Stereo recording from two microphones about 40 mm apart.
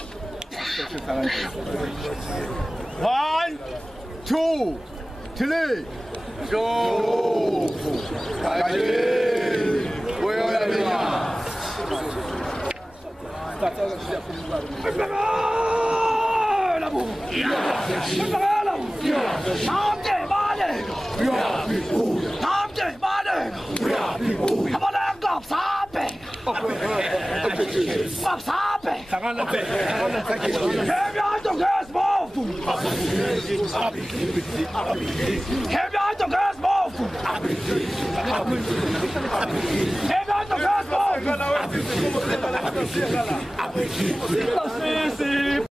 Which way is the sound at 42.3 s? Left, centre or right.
Centre.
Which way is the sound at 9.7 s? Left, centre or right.
Centre.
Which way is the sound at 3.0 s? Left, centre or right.
Centre.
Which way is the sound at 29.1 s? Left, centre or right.
Centre.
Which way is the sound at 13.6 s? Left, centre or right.
Centre.